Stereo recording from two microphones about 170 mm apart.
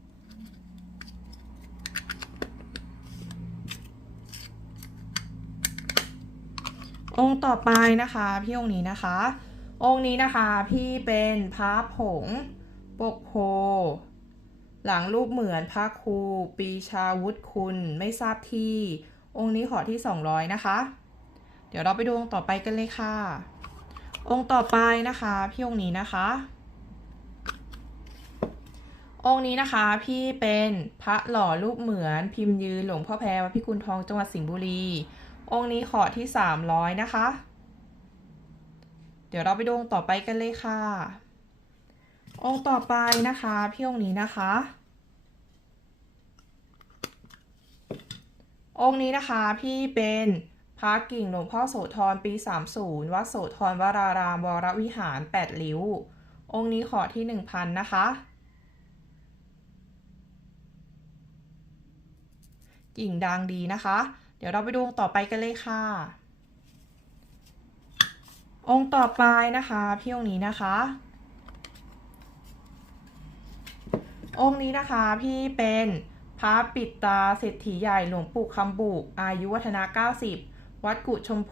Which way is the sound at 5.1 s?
35° left (ahead or behind).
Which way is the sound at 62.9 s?
Centre (ahead or behind).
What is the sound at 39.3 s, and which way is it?
Speech, 5° left (ahead or behind).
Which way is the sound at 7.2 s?
Centre (ahead or behind).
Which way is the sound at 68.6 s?
5° right (ahead or behind).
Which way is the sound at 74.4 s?
20° left (ahead or behind).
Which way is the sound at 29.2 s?
10° left (ahead or behind).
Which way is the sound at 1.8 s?
25° left (ahead or behind).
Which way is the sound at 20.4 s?
5° left (ahead or behind).